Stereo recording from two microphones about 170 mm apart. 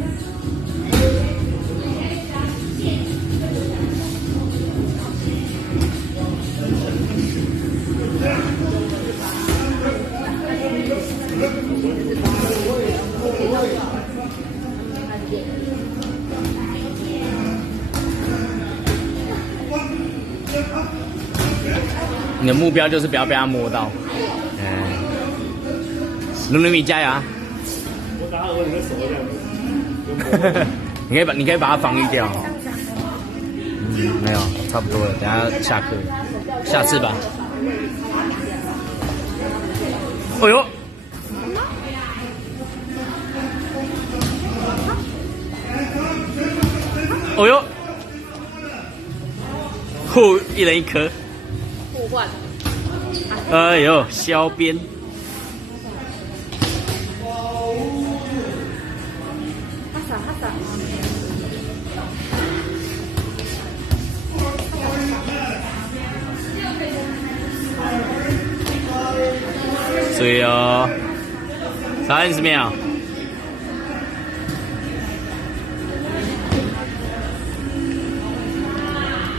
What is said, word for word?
你的目标就是不要被他摸到。嗯，龙龙米加油啊！我打我你的手这样子。你可以把你可以把它防御掉。嗯，没有，差不多了，等下下课，下次吧。哎呦！哦呦！互一人一颗。互换。哎呦，削边。哈萨哈萨。注意哦，三十秒。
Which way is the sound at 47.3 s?
Centre (ahead or behind).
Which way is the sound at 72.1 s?
Centre (ahead or behind).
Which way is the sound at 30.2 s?
Centre (ahead or behind).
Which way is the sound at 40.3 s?
10° left (ahead or behind).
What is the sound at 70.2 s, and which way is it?
Music, centre (ahead or behind).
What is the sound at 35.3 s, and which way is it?
Speech, 20° left (ahead or behind).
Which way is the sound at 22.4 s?
Centre (ahead or behind).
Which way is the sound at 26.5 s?
Centre (ahead or behind).